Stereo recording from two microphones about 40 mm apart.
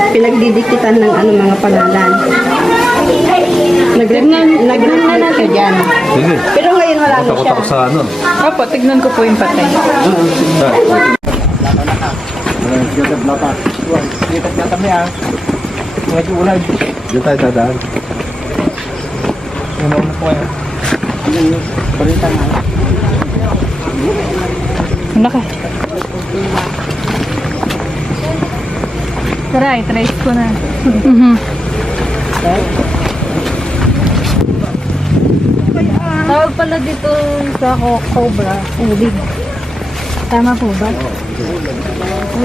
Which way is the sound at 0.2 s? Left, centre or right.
Centre.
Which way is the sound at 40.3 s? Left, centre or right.
Centre.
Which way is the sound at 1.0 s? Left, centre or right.
Centre.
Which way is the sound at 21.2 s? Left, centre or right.
Centre.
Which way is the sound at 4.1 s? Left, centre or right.
Right.